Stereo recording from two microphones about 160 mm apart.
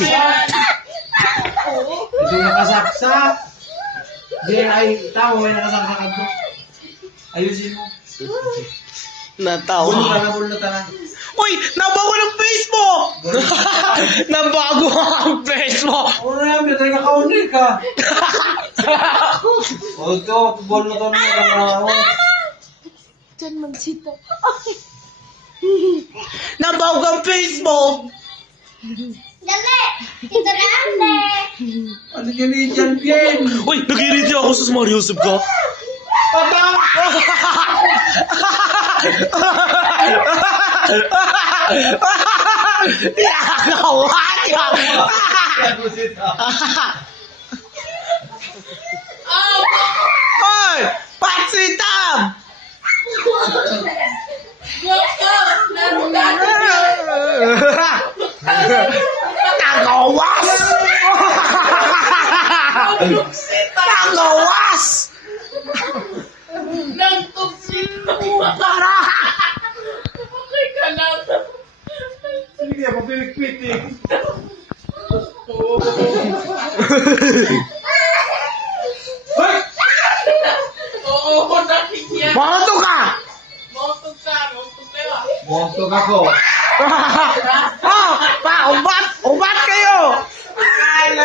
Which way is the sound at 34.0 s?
10° right (ahead or behind).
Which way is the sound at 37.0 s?
Centre (ahead or behind).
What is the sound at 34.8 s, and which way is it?
A man's voice, 10° left (ahead or behind).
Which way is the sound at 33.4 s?
Centre (ahead or behind).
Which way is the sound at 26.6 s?
15° right (ahead or behind).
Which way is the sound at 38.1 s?
20° right (ahead or behind).